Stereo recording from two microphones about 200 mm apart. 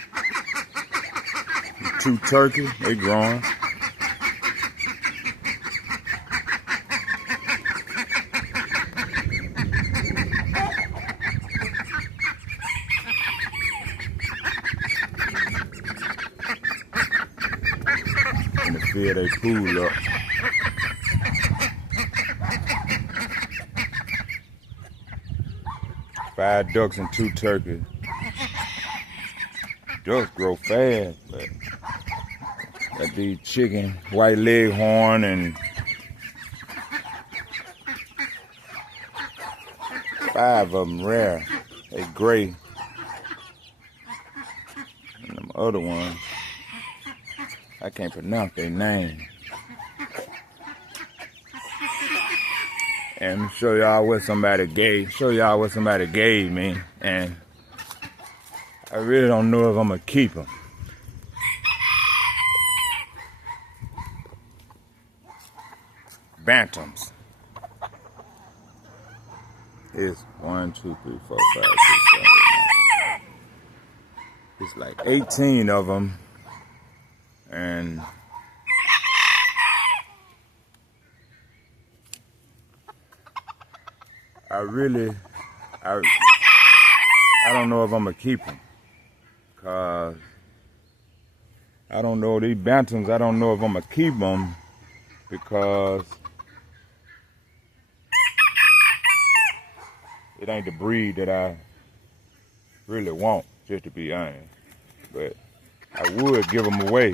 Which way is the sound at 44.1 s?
40° left (ahead or behind).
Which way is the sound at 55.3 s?
5° right (ahead or behind).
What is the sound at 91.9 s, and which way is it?
Speech, 30° right (ahead or behind).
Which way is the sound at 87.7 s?
10° right (ahead or behind).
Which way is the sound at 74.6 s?
25° left (ahead or behind).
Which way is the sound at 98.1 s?
50° left (ahead or behind).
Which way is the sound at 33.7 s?
45° left (ahead or behind).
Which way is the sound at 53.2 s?
10° left (ahead or behind).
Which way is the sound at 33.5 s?
65° left (ahead or behind).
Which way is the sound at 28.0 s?
40° right (ahead or behind).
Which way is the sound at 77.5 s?
5° left (ahead or behind).